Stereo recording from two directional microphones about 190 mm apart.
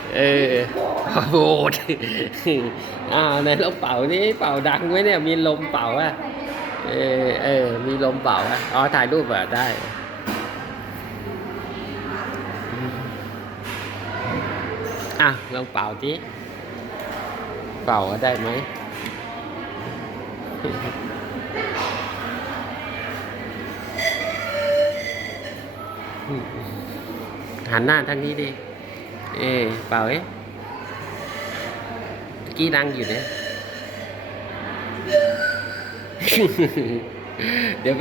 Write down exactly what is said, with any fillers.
เออโบดอ่าในลองเป่านี่เป่าดังไหมเนี่ยมีลมเป่าอ่ะเออเออมีลมเป่าอ่ะอ๋อถ่ายรูปอ่ะได้อ่ะลองเป่าทีเป่าได้ไหมหันหน้าทางนี้ดิเออเป่าเอ๊ะกี้ดังอยู่เนี่ยเดี๋ยว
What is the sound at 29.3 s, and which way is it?
Speech, 35° left (ahead or behind).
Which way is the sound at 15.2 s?
25° left (ahead or behind).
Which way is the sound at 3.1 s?
30° left (ahead or behind).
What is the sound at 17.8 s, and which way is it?
Speech, 20° left (ahead or behind).